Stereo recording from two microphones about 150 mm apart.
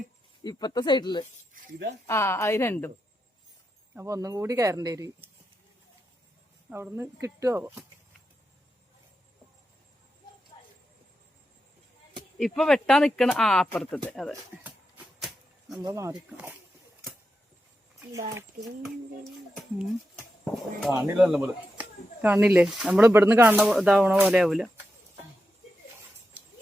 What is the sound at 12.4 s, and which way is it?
Speech, centre (ahead or behind).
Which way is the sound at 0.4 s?
25° left (ahead or behind).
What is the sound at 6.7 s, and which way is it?
Speech, 15° right (ahead or behind).